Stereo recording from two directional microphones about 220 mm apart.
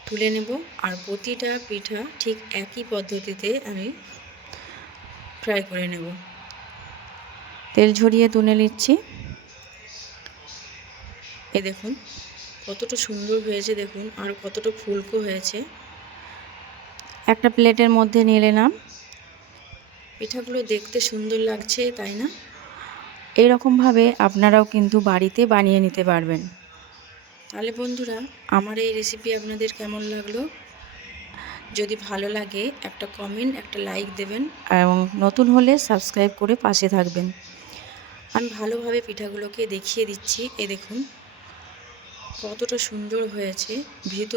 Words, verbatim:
তুলে নেব। আর প্রতিটা পিঠা ঠিক একই পদ্ধতিতে আমি ফ্রাই করে নেব। তেল ঝরিয়ে তুলে নিচ্ছি। এ দেখুন কতটা সুন্দর হয়েছে, দেখুন আর কতটা ফুলকো হয়েছে। একটা প্লেটের মধ্যে নিয়ে নিলাম। পিঠাগুলো দেখতে সুন্দর লাগছে, তাই না? এইরকমভাবে আপনারাও কিন্তু বাড়িতে বানিয়ে নিতে পারবেন। তাহলে বন্ধুরা, আমার এই রেসিপি আপনাদের কেমন লাগলো? যদি ভালো লাগে একটা কমেন্ট, একটা লাইক দেবেন এবং নতুন হলে সাবস্ক্রাইব করে পাশে থাকবেন। আমি ভালোভাবে পিঠাগুলোকে দেখিয়ে দিচ্ছি। এ দেখুন কতটা সুন্দর হয়েছে। ভিতর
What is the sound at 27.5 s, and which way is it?
Speech, 5° right (ahead or behind).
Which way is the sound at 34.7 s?
50° right (ahead or behind).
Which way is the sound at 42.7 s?
45° right (ahead or behind).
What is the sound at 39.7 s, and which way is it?
Speech, 50° right (ahead or behind).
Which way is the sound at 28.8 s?
50° right (ahead or behind).